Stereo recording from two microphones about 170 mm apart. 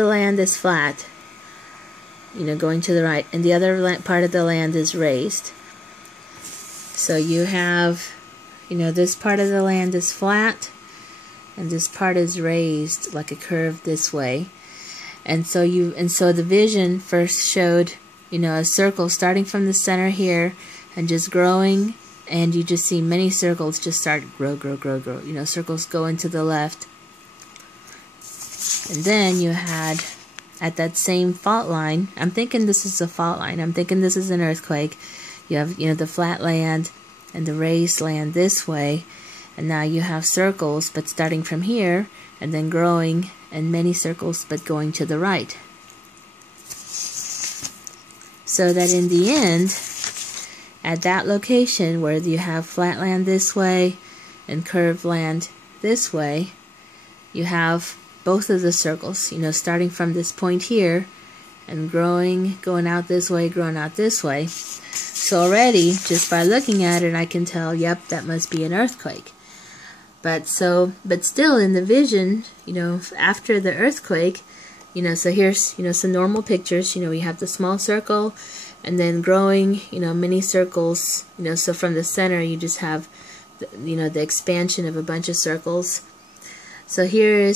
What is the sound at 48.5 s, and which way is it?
Speech, 15° right (ahead or behind).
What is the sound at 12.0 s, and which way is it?
Speech, 10° right (ahead or behind).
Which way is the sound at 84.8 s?
10° left (ahead or behind).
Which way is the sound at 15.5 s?
5° right (ahead or behind).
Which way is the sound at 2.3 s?
5° right (ahead or behind).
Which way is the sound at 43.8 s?
10° right (ahead or behind).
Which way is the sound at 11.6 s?
30° right (ahead or behind).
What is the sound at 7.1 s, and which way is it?
Speech, 10° right (ahead or behind).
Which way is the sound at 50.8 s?
10° right (ahead or behind).